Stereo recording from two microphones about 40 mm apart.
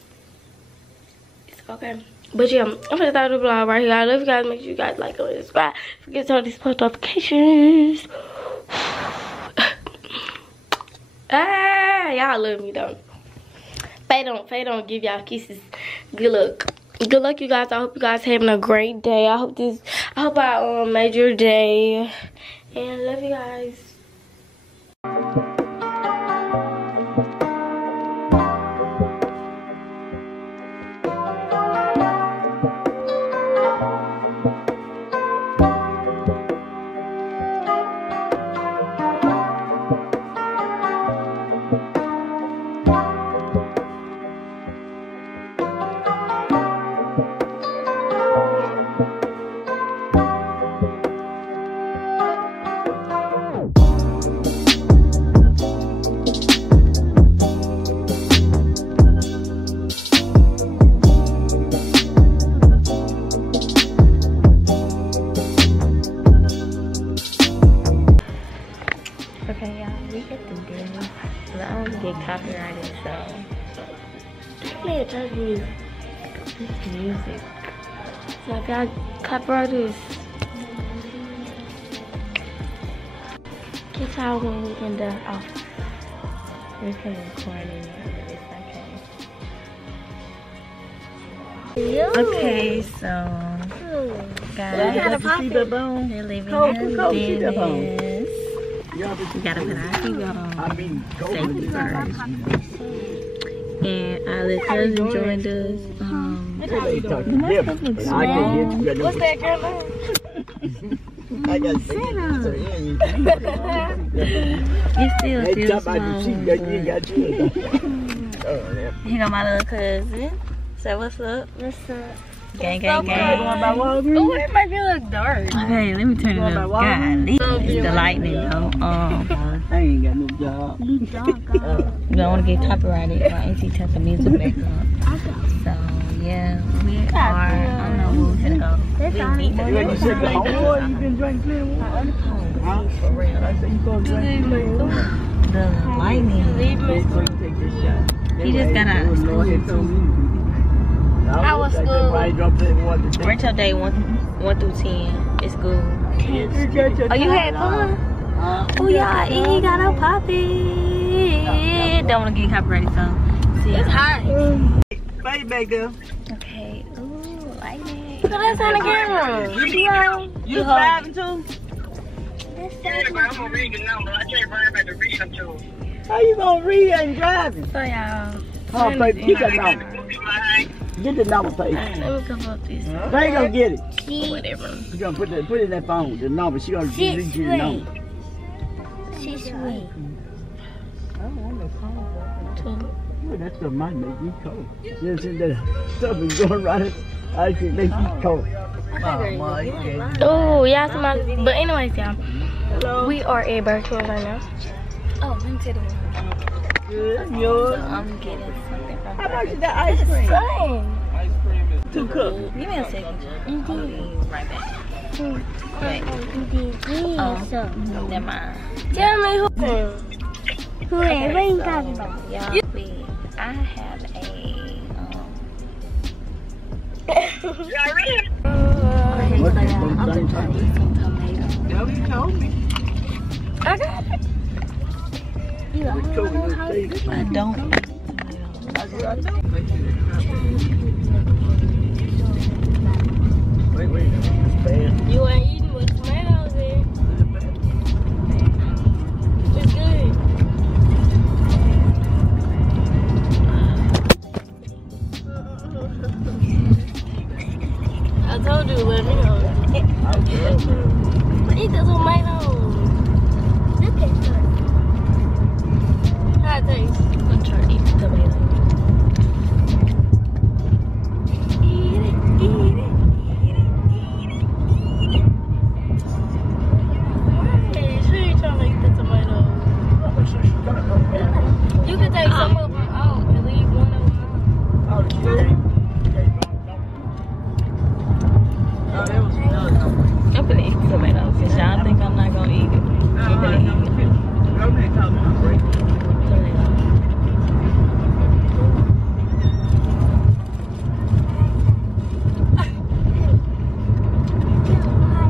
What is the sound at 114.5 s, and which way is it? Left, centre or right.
Speech, centre.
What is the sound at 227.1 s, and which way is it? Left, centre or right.
Speech, right.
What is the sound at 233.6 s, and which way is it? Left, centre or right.
Music, right.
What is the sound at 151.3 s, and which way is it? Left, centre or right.
Speech, centre.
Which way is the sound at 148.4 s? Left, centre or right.
Centre.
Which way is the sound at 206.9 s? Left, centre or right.
Centre.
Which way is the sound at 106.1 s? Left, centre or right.
Centre.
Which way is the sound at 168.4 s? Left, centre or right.
Right.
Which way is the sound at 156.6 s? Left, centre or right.
Centre.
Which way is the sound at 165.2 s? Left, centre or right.
Centre.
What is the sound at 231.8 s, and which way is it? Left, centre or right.
Speech, centre.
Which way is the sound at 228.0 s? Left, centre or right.
Left.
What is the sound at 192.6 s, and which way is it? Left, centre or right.
Speech, centre.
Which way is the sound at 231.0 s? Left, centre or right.
Centre.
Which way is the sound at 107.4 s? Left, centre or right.
Centre.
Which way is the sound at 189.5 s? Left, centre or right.
Centre.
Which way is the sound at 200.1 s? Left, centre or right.
Centre.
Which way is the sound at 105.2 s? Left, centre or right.
Centre.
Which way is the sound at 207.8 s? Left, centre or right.
Centre.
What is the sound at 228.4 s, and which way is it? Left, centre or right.
Music, centre.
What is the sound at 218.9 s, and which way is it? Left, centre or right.
A woman's voice, right.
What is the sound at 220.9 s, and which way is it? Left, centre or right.
A woman's voice, right.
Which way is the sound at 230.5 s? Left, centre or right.
Centre.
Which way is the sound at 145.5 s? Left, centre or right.
Centre.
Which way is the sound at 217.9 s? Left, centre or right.
Centre.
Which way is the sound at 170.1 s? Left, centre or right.
Centre.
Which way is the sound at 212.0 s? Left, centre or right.
Left.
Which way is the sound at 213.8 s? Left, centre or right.
Centre.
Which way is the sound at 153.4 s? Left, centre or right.
Left.